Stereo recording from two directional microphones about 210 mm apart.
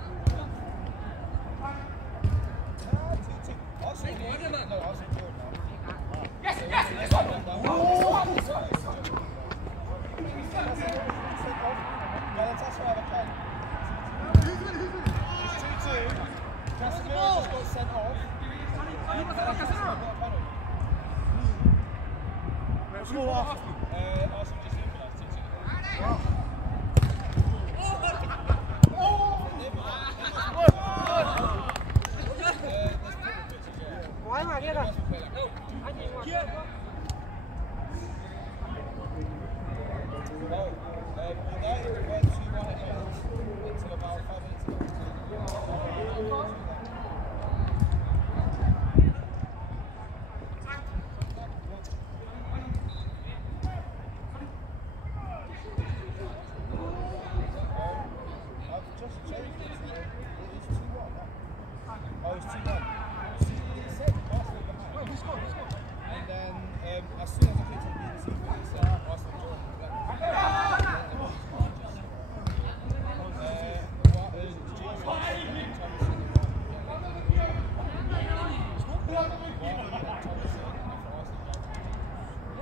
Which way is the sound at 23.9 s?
35° right (ahead or behind).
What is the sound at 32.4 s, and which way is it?
Run, 35° right (ahead or behind).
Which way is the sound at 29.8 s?
20° left (ahead or behind).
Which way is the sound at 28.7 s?
25° right (ahead or behind).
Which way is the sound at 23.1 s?
10° right (ahead or behind).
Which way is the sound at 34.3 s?
15° left (ahead or behind).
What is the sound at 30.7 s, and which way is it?
Run, 10° right (ahead or behind).